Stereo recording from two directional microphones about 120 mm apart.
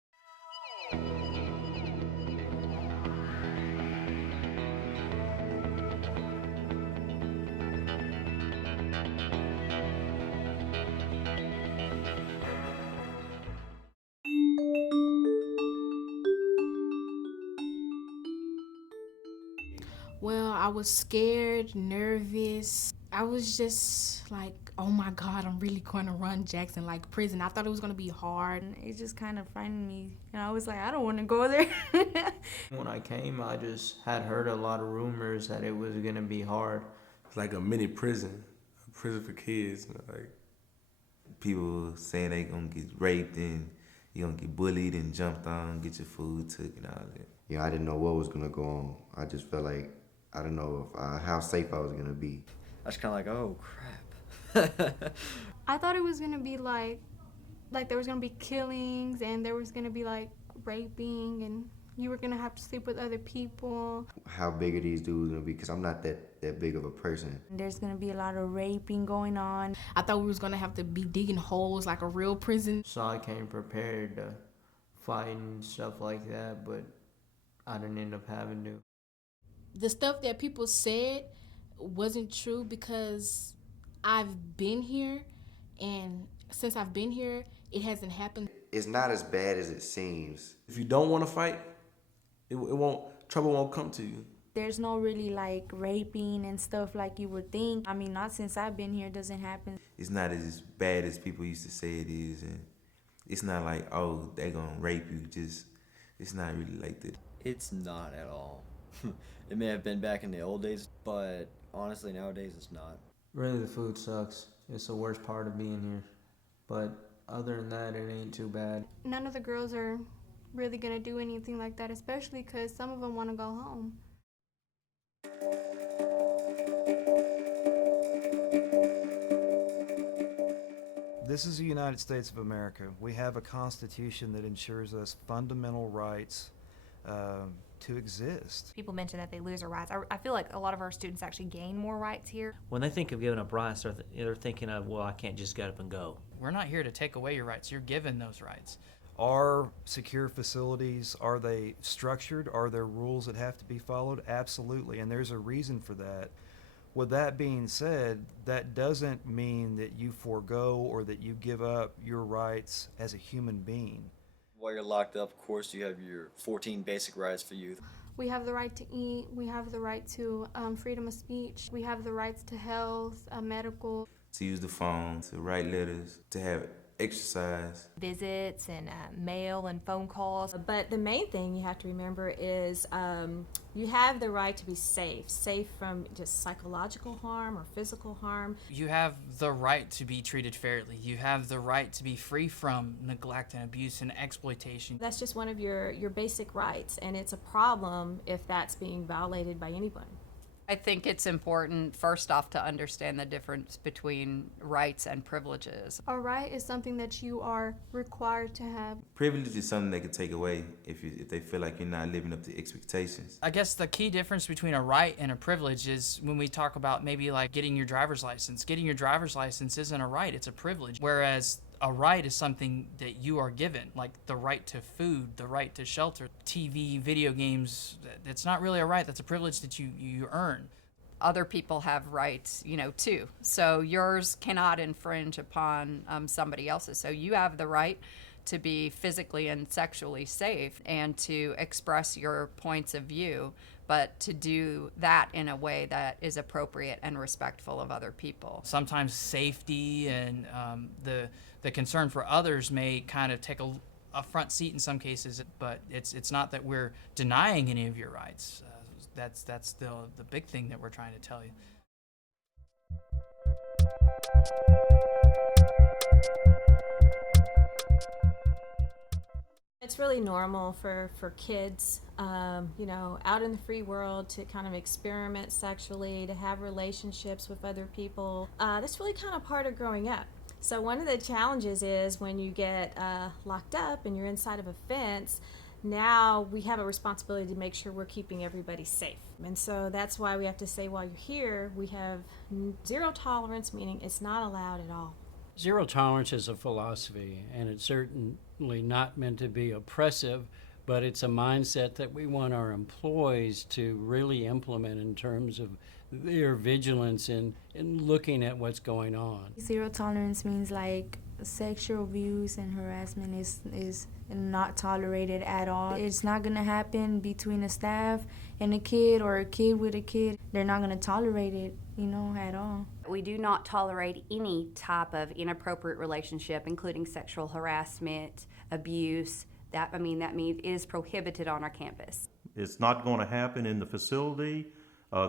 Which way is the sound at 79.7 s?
40° right (ahead or behind).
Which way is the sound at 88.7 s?
20° right (ahead or behind).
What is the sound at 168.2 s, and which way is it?
A woman's voice, 25° right (ahead or behind).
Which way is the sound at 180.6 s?
35° left (ahead or behind).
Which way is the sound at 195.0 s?
45° left (ahead or behind).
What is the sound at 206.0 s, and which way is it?
A woman's voice, 25° right (ahead or behind).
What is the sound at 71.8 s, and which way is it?
A man's voice, 30° right (ahead or behind).